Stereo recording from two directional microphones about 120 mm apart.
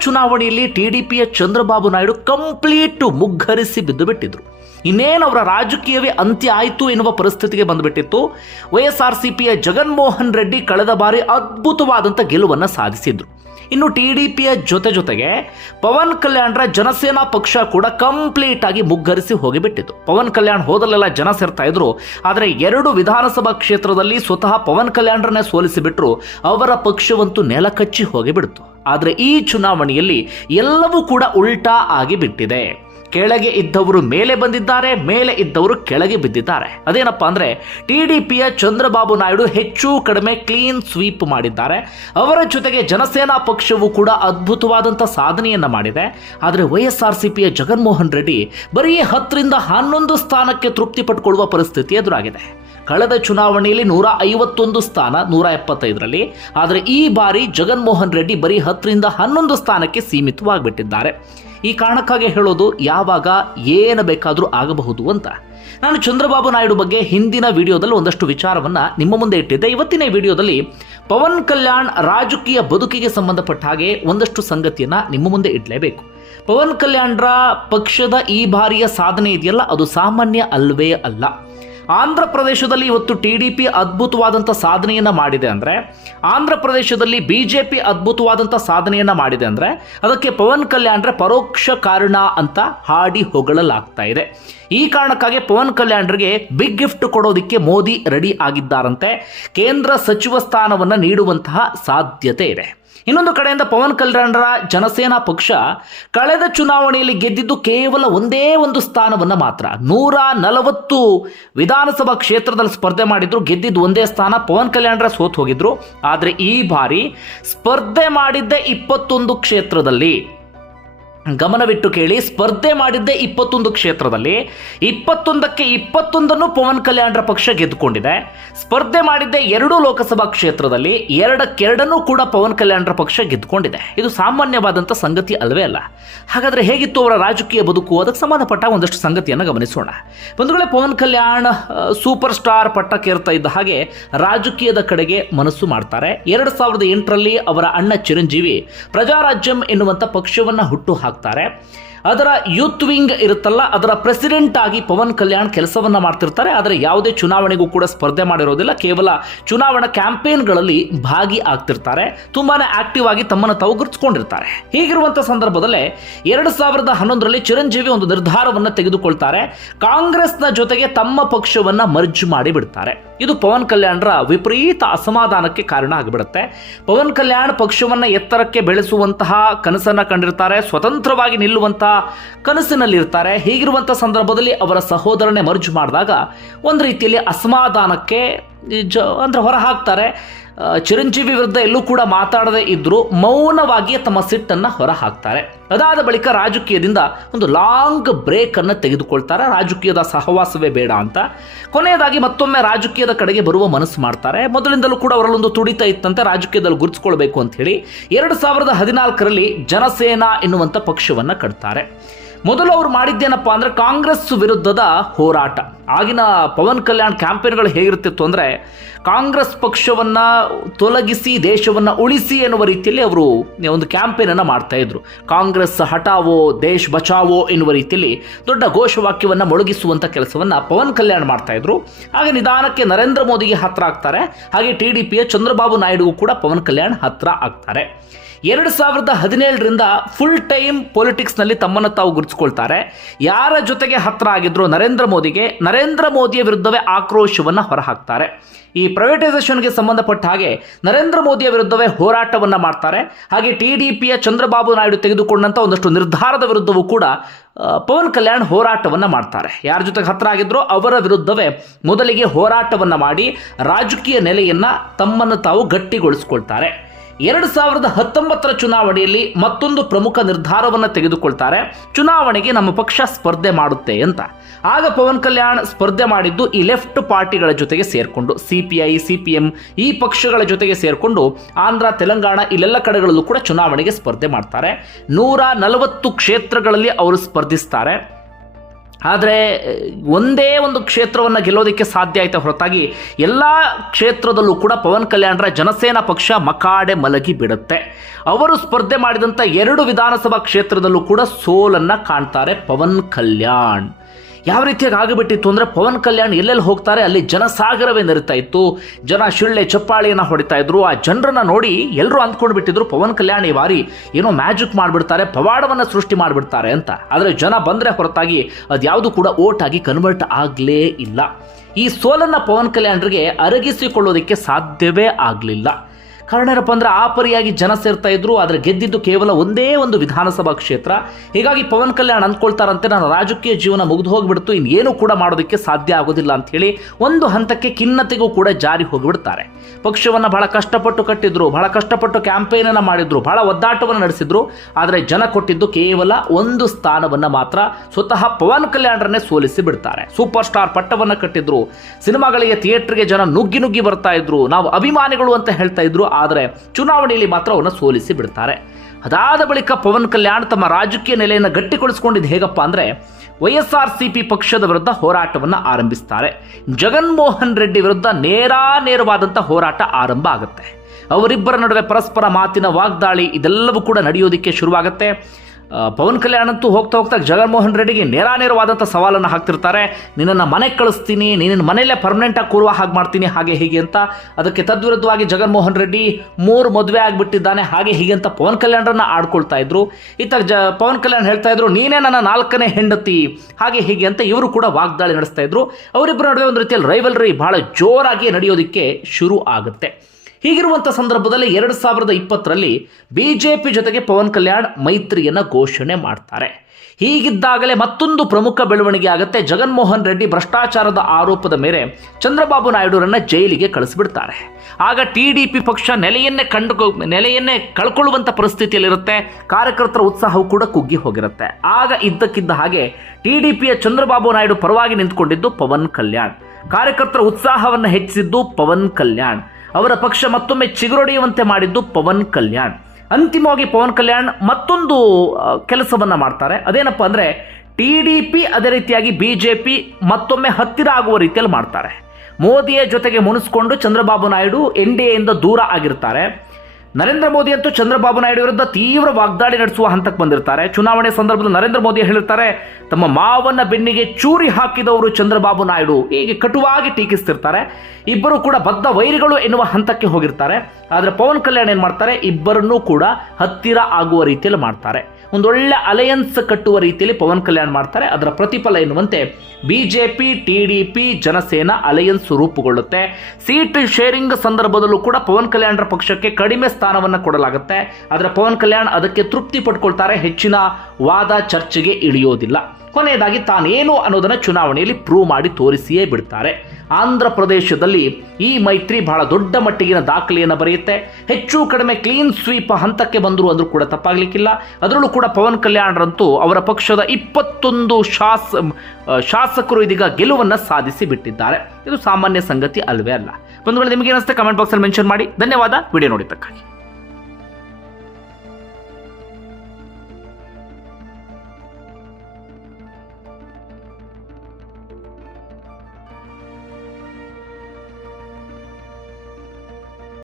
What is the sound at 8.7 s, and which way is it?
Speech, 30° left (ahead or behind).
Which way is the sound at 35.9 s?
25° left (ahead or behind).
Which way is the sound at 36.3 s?
15° left (ahead or behind).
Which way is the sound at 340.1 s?
5° left (ahead or behind).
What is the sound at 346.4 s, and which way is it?
Speech, 25° left (ahead or behind).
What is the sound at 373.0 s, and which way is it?
A man's voice, 10° left (ahead or behind).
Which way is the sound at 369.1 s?
5° right (ahead or behind).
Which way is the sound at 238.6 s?
35° left (ahead or behind).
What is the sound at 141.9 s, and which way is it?
Speech, 25° left (ahead or behind).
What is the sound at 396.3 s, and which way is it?
A man's voice, 15° left (ahead or behind).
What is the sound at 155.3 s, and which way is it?
Speech, 40° left (ahead or behind).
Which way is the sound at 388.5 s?
25° left (ahead or behind).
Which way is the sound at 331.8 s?
25° left (ahead or behind).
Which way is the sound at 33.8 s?
15° left (ahead or behind).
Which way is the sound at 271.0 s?
25° left (ahead or behind).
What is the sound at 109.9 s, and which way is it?
Speech, 30° left (ahead or behind).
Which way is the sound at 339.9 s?
15° left (ahead or behind).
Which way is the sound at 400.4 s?
40° left (ahead or behind).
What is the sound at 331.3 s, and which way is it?
A man's voice, 40° left (ahead or behind).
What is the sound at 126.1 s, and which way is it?
Speech, 25° left (ahead or behind).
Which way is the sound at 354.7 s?
5° left (ahead or behind).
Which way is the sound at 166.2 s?
45° left (ahead or behind).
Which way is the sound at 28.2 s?
20° left (ahead or behind).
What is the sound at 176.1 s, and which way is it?
Speech, 40° left (ahead or behind).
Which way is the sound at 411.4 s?
25° left (ahead or behind).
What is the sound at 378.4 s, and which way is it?
A man's voice, 15° left (ahead or behind).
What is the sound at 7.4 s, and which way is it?
Speech, 20° left (ahead or behind).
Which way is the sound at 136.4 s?
15° left (ahead or behind).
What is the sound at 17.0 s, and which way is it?
Speech, 35° left (ahead or behind).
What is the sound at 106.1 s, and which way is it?
Speech, 25° left (ahead or behind).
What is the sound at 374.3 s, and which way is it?
A man's voice, 5° left (ahead or behind).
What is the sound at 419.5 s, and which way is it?
Speech, 20° left (ahead or behind).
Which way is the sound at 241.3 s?
15° left (ahead or behind).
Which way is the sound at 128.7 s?
10° left (ahead or behind).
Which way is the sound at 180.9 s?
Centre (ahead or behind).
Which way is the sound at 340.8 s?
25° left (ahead or behind).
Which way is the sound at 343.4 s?
15° left (ahead or behind).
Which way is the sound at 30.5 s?
30° left (ahead or behind).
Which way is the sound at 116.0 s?
10° left (ahead or behind).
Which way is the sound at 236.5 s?
40° left (ahead or behind).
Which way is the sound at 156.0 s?
25° left (ahead or behind).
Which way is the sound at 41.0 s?
35° left (ahead or behind).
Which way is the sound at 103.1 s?
20° left (ahead or behind).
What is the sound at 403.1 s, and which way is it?
Speech, 25° left (ahead or behind).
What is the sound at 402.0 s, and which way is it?
Speech, 40° left (ahead or behind).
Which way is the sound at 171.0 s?
25° left (ahead or behind).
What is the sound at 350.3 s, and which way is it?
A man's voice, 10° left (ahead or behind).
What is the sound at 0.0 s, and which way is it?
Speech, 20° left (ahead or behind).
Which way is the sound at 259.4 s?
35° left (ahead or behind).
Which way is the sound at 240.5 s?
30° left (ahead or behind).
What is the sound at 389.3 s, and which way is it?
A man's voice, 30° left (ahead or behind).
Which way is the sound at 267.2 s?
35° left (ahead or behind).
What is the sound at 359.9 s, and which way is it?
A man's voice, 5° right (ahead or behind).